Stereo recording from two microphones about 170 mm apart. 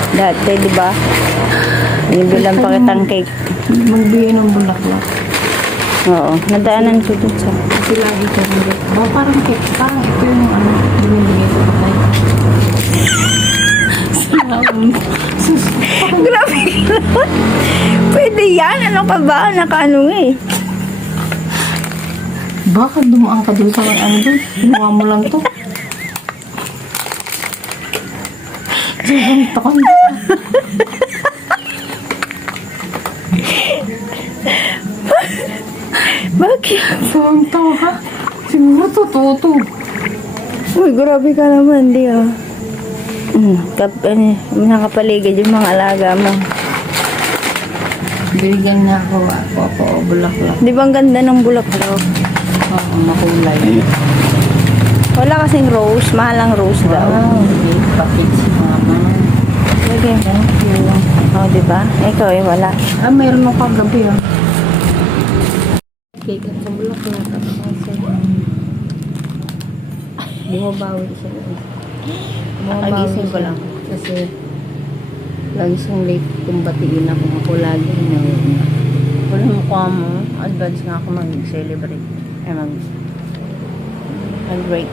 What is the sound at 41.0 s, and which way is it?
Speech, 15° left (ahead or behind).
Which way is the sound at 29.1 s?
5° left (ahead or behind).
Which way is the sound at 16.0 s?
5° right (ahead or behind).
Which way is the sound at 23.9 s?
30° right (ahead or behind).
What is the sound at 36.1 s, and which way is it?
Speech, 5° left (ahead or behind).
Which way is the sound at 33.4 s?
10° left (ahead or behind).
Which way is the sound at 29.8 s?
Centre (ahead or behind).